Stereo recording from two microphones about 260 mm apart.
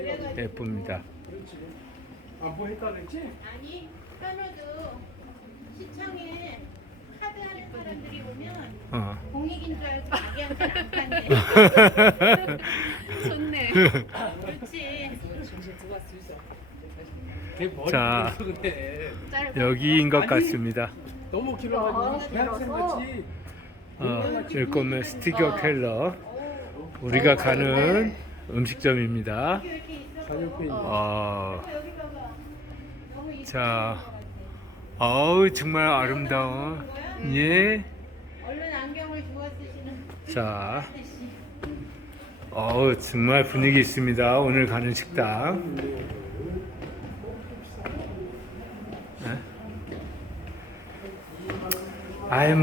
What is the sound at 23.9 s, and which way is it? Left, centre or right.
A man's voice, centre.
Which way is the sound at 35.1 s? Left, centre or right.
Centre.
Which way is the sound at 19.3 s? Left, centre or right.
Centre.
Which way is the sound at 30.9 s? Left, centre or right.
Centre.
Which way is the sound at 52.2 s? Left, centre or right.
Centre.